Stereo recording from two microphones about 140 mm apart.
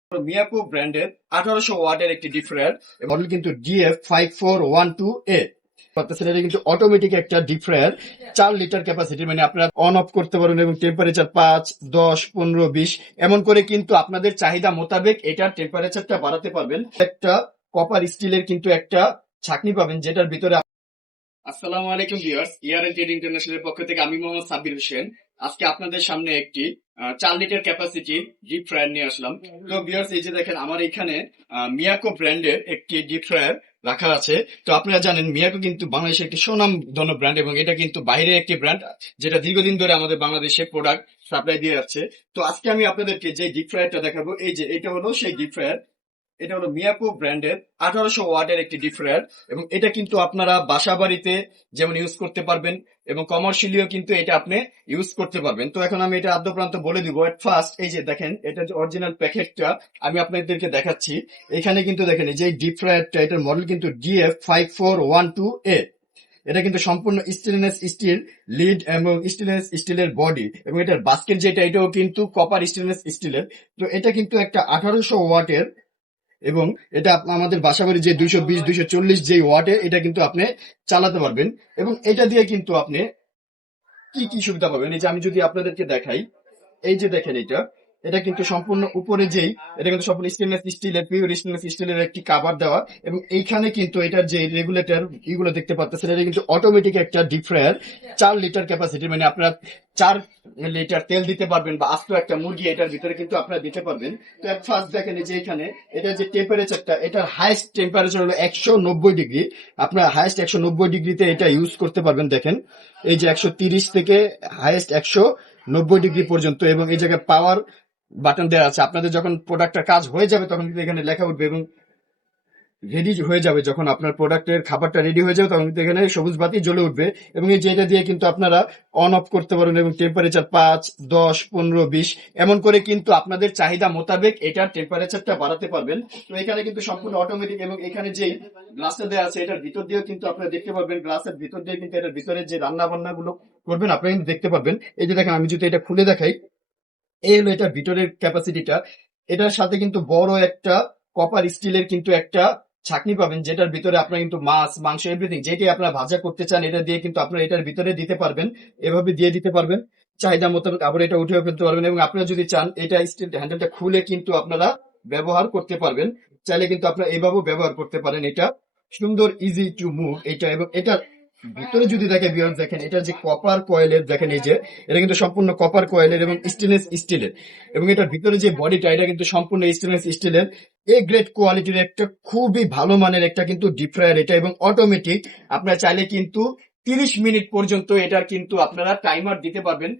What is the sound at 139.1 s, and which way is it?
Speech, 10° left (ahead or behind).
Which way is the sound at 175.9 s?
35° right (ahead or behind).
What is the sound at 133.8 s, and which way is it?
Speech, 15° right (ahead or behind).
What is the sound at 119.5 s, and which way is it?
A man's voice, 30° right (ahead or behind).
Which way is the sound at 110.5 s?
35° right (ahead or behind).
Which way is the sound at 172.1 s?
20° right (ahead or behind).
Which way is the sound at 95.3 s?
30° right (ahead or behind).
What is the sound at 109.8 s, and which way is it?
Speech, 55° right (ahead or behind).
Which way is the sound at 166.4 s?
30° right (ahead or behind).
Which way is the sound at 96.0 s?
45° right (ahead or behind).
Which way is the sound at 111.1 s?
45° right (ahead or behind).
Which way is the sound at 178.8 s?
30° right (ahead or behind).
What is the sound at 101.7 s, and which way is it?
Speech, centre (ahead or behind).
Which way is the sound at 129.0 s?
50° right (ahead or behind).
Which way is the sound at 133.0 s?
30° right (ahead or behind).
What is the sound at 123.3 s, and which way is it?
A man's voice, 20° right (ahead or behind).